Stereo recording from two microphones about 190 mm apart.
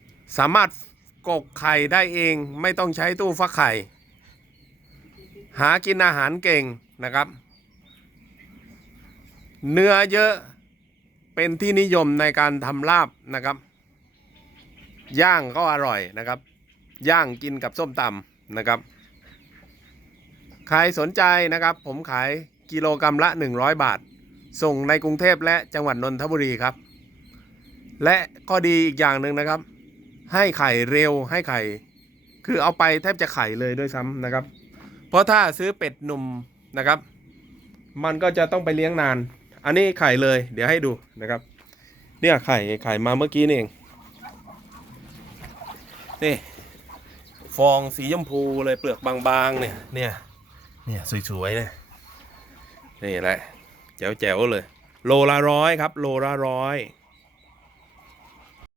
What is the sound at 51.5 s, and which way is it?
Speech, 10° left (ahead or behind).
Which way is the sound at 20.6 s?
15° left (ahead or behind).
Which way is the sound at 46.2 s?
Centre (ahead or behind).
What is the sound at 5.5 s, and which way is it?
Speech, 10° left (ahead or behind).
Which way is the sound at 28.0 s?
15° left (ahead or behind).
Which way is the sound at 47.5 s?
10° right (ahead or behind).